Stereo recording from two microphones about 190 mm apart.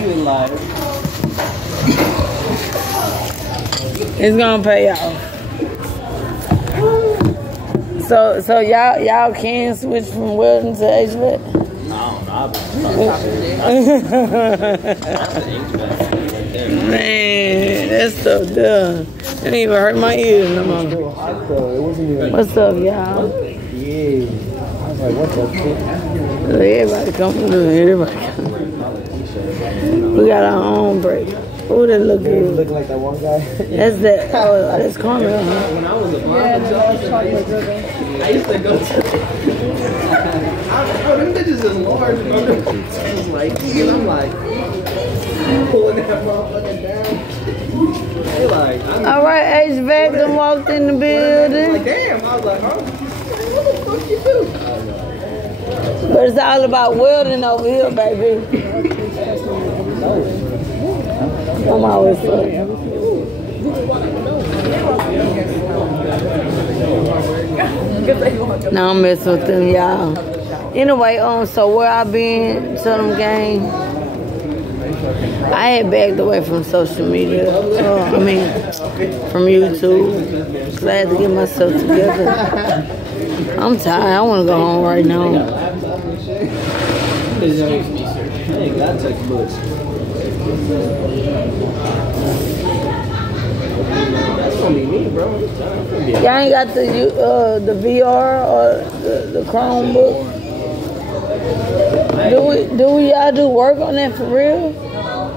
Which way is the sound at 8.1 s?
20° left (ahead or behind).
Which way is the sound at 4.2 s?
5° right (ahead or behind).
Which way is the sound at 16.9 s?
5° right (ahead or behind).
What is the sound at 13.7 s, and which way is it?
Speech, 15° right (ahead or behind).